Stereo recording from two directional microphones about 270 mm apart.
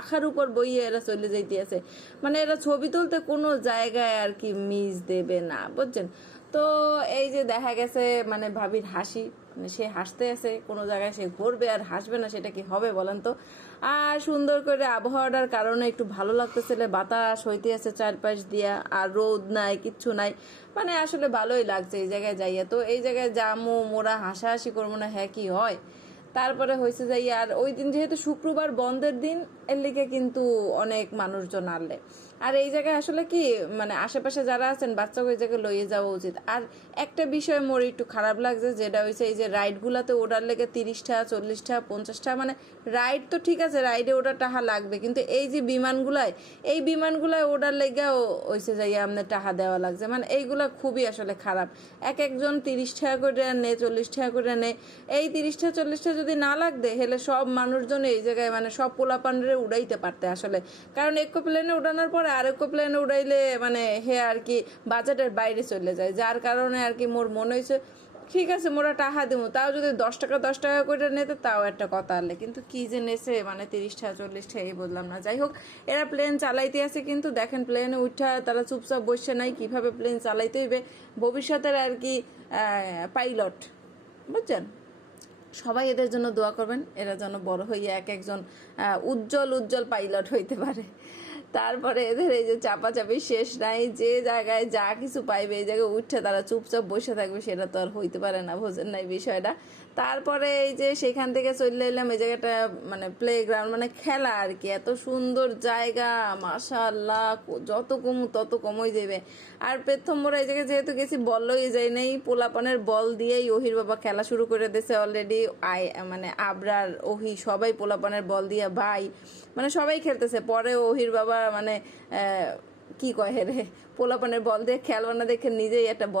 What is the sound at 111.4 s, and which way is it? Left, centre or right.
Speech, left.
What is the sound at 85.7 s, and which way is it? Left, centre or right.
Speech, left.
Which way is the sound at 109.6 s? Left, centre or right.
Centre.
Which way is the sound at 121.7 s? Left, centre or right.
Left.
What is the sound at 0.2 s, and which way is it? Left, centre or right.
A woman's voice, centre.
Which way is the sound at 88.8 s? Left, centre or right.
Centre.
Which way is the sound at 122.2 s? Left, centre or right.
Centre.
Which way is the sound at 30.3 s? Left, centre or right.
Left.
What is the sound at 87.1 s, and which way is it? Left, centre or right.
A woman's voice, left.